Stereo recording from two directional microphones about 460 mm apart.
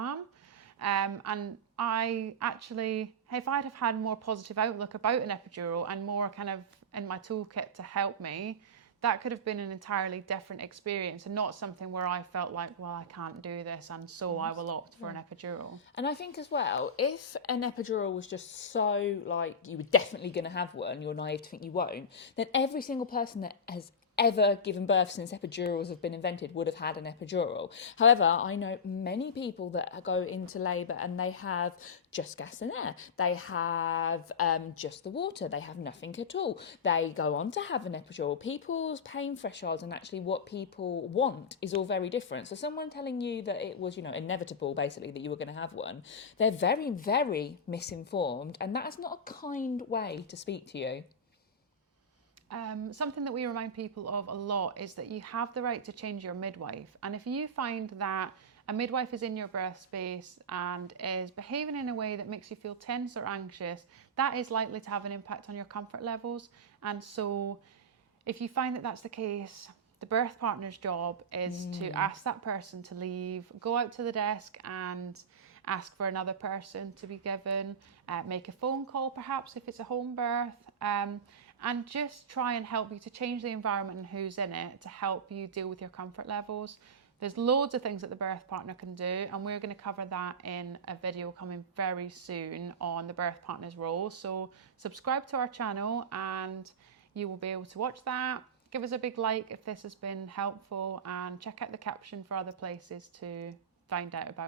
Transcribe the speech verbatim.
Um, and I actually, if I'd have had more positive outlook about an epidural and more kind of in my toolkit to help me, that could have been an entirely different experience and not something where I felt like, well, I can't do this and so I will opt for yeah. an epidural. And I think as well, if an epidural was just so like, you were definitely going to have one, you're naive to think you won't, then every single person that has ever given birth since epidurals have been invented would have had an epidural. However, I know many people that go into labour and they have just gas and air. They have um, just the water. They have nothing at all. They go on to have an epidural. People's pain thresholds and actually what people want is all very different. So someone telling you that it was, you know, inevitable, basically, that you were going to have one, they're very, very misinformed, and that is not a kind way to speak to you. Um, something that we remind people of a lot is that you have the right to change your midwife. And if you find that a midwife is in your birth space and is behaving in a way that makes you feel tense or anxious, that is likely to have an impact on your comfort levels. And so if you find that that's the case, the birth partner's job is mm. to ask that person to leave, go out to the desk and ask for another person to be given, uh, make a phone call perhaps if it's a home birth, um, and just try and help you to change the environment and who's in it to help you deal with your comfort levels. There's loads of things that the birth partner can do, and we're going to cover that in a video coming very soon on the birth partner's role. So subscribe to our channel and you will be able to watch that. Give us a big like if this has been helpful, and check out the caption for other places to find out about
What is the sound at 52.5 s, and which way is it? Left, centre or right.
A woman's voice, right.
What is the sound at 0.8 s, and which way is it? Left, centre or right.
A woman's voice, right.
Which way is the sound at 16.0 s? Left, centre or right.
Left.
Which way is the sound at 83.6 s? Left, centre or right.
Right.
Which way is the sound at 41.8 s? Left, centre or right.
Left.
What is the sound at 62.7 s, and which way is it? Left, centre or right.
A woman's voice, right.